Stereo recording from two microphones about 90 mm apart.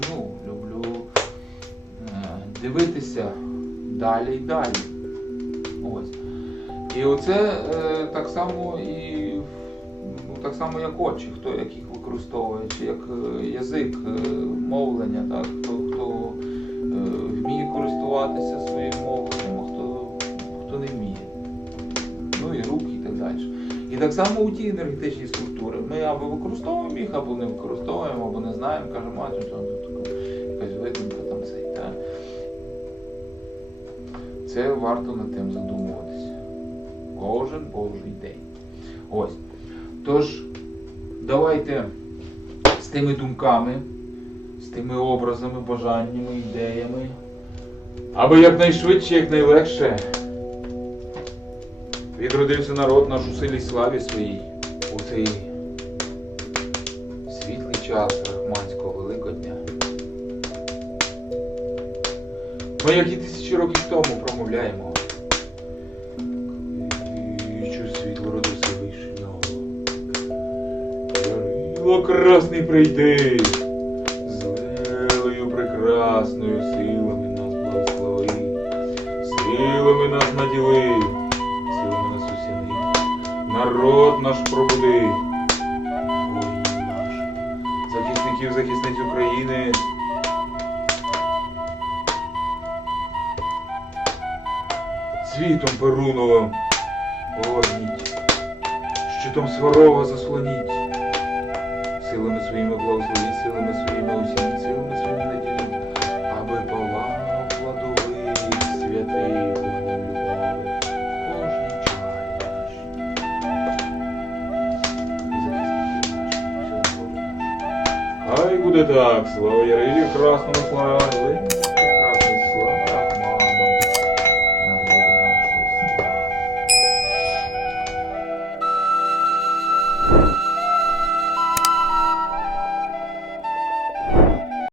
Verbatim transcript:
ну, люблю е, дивитися далі і далі. Ось. І оце е, так само і ну, так само як очі, хто як їх використовує, чи як е, язик, е, мовлення, так, хто, хто е, вміє користуватися своїм мовленням, а хто, хто не вміє. Ну і руки, і так далі. І так само у ті енергетичні структури. Ми або використовуємо їх, або не використовуємо, або не знаємо, кажемо, а тут якась видумка там цей. Та. Це варто над тим задумуватися. Кожен божий день. Ось. Тож, давайте з тими думками, з тими образами, бажаннями, ідеями, аби якнайшвидше, якнайлегше відродився народ наш у силі славі своїй, у цей світлий час Рахманського Великодня. Ми, як і тисячі років тому, промовляємо: «Вічу світло родився вишнього, Ярило красний прийди, з лелею прекрасною силами нас благослови, силами нас наділи, силами нас усіни, народ наш пробуди, воїнів наших, захисників, захисниць України». Світом перуновим огорніть, щитом сварога заслоніть, силами своїми благословіть, силами своїми усім, силами своїми наділіть, аби палав владовий святий вогнем любові в кожній чарі нашій. І захисників наших, всього Бога нашого. Хай буде так, слава Ярилі красному, слави.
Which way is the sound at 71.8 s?
5° left (ahead or behind).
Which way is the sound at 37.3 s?
Centre (ahead or behind).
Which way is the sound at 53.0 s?
Centre (ahead or behind).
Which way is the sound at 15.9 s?
Centre (ahead or behind).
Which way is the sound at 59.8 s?
10° left (ahead or behind).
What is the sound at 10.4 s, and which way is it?
Speech, centre (ahead or behind).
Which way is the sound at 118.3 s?
Centre (ahead or behind).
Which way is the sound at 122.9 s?
5° left (ahead or behind).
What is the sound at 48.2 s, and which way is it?
A man's voice, 5° left (ahead or behind).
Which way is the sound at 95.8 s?
Centre (ahead or behind).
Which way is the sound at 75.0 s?
5° left (ahead or behind).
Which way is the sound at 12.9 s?
Centre (ahead or behind).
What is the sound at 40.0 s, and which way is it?
A man's voice, 5° left (ahead or behind).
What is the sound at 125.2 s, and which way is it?
Music, 10° left (ahead or behind).